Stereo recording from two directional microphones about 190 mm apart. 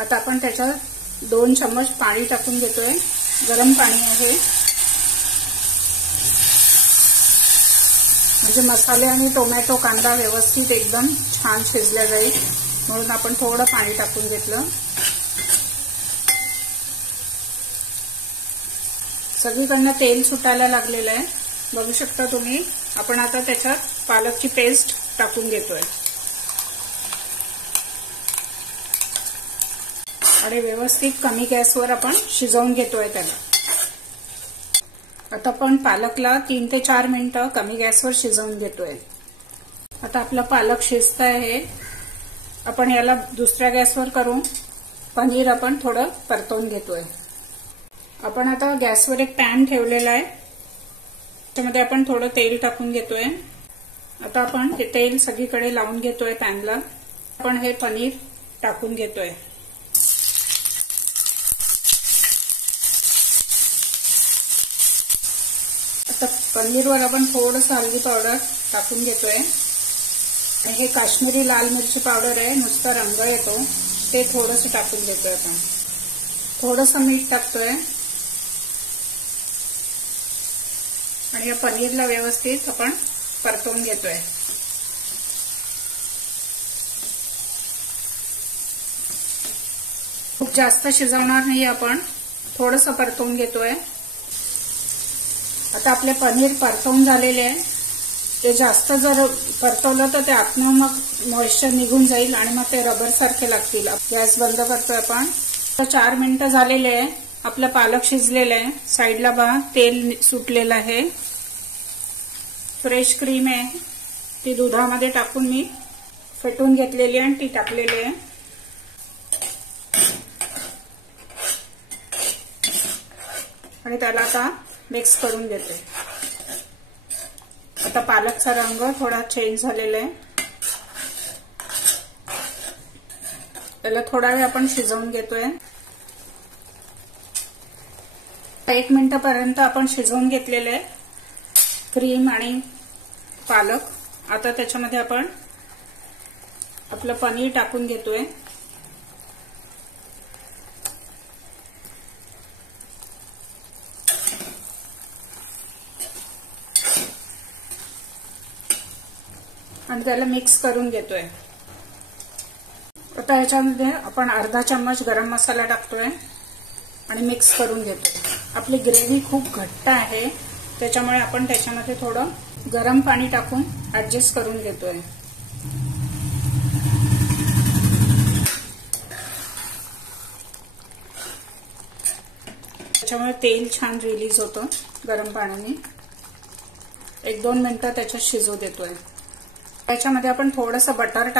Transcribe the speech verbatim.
आता आपण त्याच्यात दोन चम्मच पाणी टाकून घेतोय. गरम पाणी आहे, म्हणजे मसाले आणि टोमॅटो कांदा व्यवस्थित एकदम छान शिजला जाईल म्हणून आपण थोडं पाणी टाकून घेतलं. सगळीकडनं तेल सुटायला लागलेलं आहे, बघू शकता तुम्ही. आपण आता त्याच्यात पालकची पेस्ट टाकून घेतोय आणि व्यवस्थित कमी गॅसवर आपण शिजवून घेतोय त्याला. आता आपण पालकला तीन ते चार मिनिटं कमी गॅसवर शिजवून घेतोय. आता आपला पालक शिजत आहे. आपण याला दुसऱ्या गॅसवर करून पनीर आपण थोडं परतवून घेतोय. आपण आता गॅसवर एक पॅन ठेवलेला आहे, त्यामध्ये आपण थोडं तेल टाकून घेतोय. आता आपण हे तेल सगळीकडे लावून घेतोय पॅनला. आपण हे पनीर टाकून घेतोय. आता पनीरवर आपण थोडंसं हळदी पावडर टाकून घेतोय. हे काश्मीरी लाल मिरची पावडर आहे, नुसता रंग येतो, ते थोडंसं टाकून देतोय आपण. थोडंसं मीठ टाकतोय आणि या पनीरला व्यवस्थित आपण परतवून घेतोय. खूप जास्त शिजवणार नाही आपण, थोडंसं परतवून घेतोय. आता आपले पनीर परतवून झालेले आहे. ते जास्त जर परतवलं तर ते आतनं मग मॉइश्चर निघून जाईल आणि मग ते रबर सारखे लागतील. गॅस बंद करतोय आपण. तर चार मिनिटं झालेले आहे. आपलं पालक शिजलेलं आहे. साईडला बघा तेल सुटलेलं आहे. फ्रेश क्रीम आहे, ती दुधामध्ये टाकून मी फेटून घेतलेली आहे आणि ती टाकलेली आहे. आणि त्याला आता मिक्स करून घेते. आता पालकचा रंग थोडा चेंज झालेला आहे. त्याला थोडा वेळ आपण शिजवून घेतोय. एक मिनिटापर्यंत आपण शिजवून घेतलेलं आहे क्रीम आणि पालक. आता त्याच्यामध्ये आपण आपलं पनीर टाकून घेतोय. आणि त्याला मिक्स करून घेतोय. आता याच्यामध्ये आपण अर्धा चम्मच गरम मसाला टाकतोय आणि मिक्स करून घेतोय. आपली ग्रेव्ही खूप घट्ट आहे, त्याच्यामुळे आपण त्याच्यामध्ये थोडं गरम पाणी टाकून ऍडजस्ट करून घेतोय. त्याच्यामुळे तेल छान रिलीज होतं गरम पाण्याने. एक दोन मिनिटं त्याच्यात शिजू देतोय. त्याच्यामध्ये आपण थोडंसं बटर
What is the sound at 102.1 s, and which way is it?
Speech, 30° right (ahead or behind).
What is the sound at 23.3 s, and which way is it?
Frying, 40° right (ahead or behind).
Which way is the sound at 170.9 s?
35° right (ahead or behind).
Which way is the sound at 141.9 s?
30° right (ahead or behind).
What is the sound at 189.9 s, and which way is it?
Speech, 15° right (ahead or behind).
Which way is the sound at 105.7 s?
25° right (ahead or behind).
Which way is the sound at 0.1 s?
20° right (ahead or behind).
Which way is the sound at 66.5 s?
20° right (ahead or behind).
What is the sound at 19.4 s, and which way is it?
Speech, 20° right (ahead or behind).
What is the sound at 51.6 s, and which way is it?
A woman's voice, 30° right (ahead or behind).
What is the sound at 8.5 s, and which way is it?
Speech, 15° right (ahead or behind).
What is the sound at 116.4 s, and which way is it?
Speech, 25° right (ahead or behind).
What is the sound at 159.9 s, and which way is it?
Speech, 20° right (ahead or behind).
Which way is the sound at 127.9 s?
20° right (ahead or behind).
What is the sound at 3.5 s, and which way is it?
Speech, 25° right (ahead or behind).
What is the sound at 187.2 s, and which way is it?
Speech, 25° right (ahead or behind).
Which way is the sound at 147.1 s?
30° right (ahead or behind).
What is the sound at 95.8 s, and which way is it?
A woman's voice, 30° right (ahead or behind).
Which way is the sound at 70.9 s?
20° right (ahead or behind).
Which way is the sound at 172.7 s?
25° right (ahead or behind).